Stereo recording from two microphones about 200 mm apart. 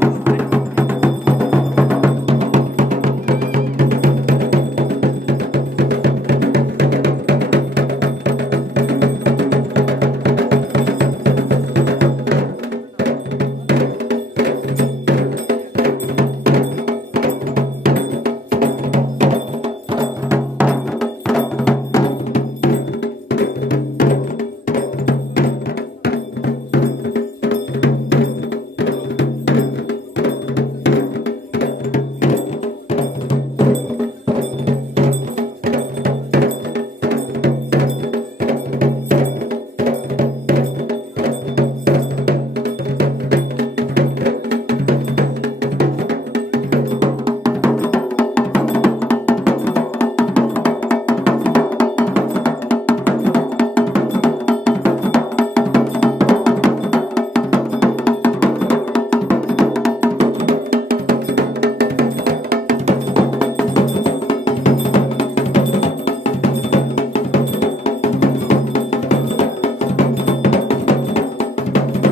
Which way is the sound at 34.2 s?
30° right (ahead or behind).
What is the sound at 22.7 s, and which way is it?
Music, 60° left (ahead or behind).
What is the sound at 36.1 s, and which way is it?
Music, 50° right (ahead or behind).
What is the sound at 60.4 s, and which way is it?
Music, 45° right (ahead or behind).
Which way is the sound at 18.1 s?
50° right (ahead or behind).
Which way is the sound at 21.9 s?
25° left (ahead or behind).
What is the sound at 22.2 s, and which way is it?
Music, 35° left (ahead or behind).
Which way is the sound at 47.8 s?
5° left (ahead or behind).